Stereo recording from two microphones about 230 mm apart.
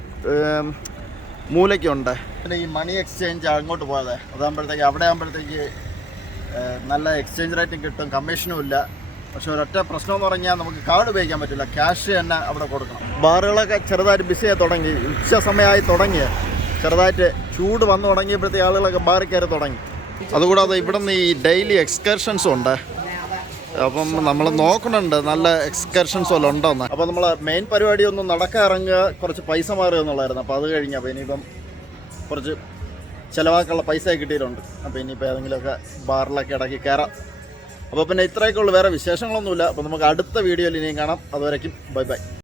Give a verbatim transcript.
മൂലയ്ക്കുണ്ട്. പിന്നെ ഈ money exchange അങ്ങോട്ട് പോയത് അതാകുമ്പോഴത്തേക്ക് അവിടെ ആകുമ്പോഴത്തേക്ക് നല്ല എക്സ്ചേഞ്ച് റേറ്റും കിട്ടും, കമ്മീഷനും ഇല്ല. പക്ഷേ ഒരൊറ്റ പ്രശ്നമെന്ന് പറഞ്ഞാൽ നമുക്ക് കാർഡ് ഉപയോഗിക്കാൻ പറ്റില്ല, ക്യാഷ് തന്നെ അവിടെ കൊടുക്കണം. ബാറുകളൊക്കെ ചെറുതായിട്ട് ബിസിയായി തുടങ്ങി, ഉച്ച സമയമായി തുടങ്ങി, ചെറുതായിട്ട് ചൂട് വന്നു തുടങ്ങിയപ്പോഴത്തേക്ക് ആളുകളൊക്കെ ബാറിൽ കയറി തുടങ്ങി. അതുകൂടാതെ ഇവിടെ നിന്ന് ഈ ഡെയിലി എക്സ്കർഷൻസും ഉണ്ട്. അപ്പം നമ്മൾ നോക്കുന്നുണ്ട് നല്ല എക്സ്കർഷൻസ് വല്ലതും ഉണ്ടോയെന്ന്. അപ്പോൾ നമ്മൾ മെയിൻ പരിപാടി ഒന്നും നടക്കാൻ ഇറങ്ങുക, കുറച്ച് പൈസ മാറുക എന്നുള്ളായിരുന്നു. അപ്പോൾ അത് കഴിഞ്ഞ് അപ്പോൾ ഇനിയിപ്പം കുറച്ച് ചിലവാക്കുള്ള പൈസ കിട്ടിയിട്ടുണ്ട്. അപ്പോൾ ഇനിയിപ്പോൾ ഏതെങ്കിലുമൊക്കെ ബാറിലൊക്കെ ഇടയ്ക്ക് കയറാം. അപ്പോൾ പിന്നെ ഇത്രയൊക്കെ ഉള്ളൂ, വേറെ വിശേഷങ്ങളൊന്നുമില്ല. അപ്പോൾ നമുക്ക് അടുത്ത വീഡിയോയിൽ ഇനിയും കാണാം. അതുവരേക്കും ബൈ ബൈ.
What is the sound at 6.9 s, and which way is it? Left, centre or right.
Speech, centre.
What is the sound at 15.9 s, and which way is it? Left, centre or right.
Speech, centre.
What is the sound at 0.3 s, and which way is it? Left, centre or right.
Speech, centre.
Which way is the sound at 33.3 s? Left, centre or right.
Centre.